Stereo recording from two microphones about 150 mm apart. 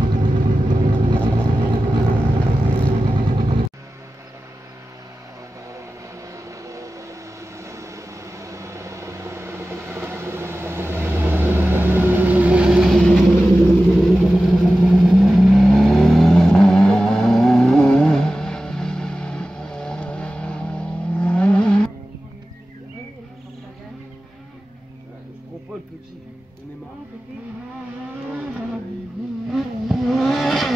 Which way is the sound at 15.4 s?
Centre (ahead or behind).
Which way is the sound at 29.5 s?
Centre (ahead or behind).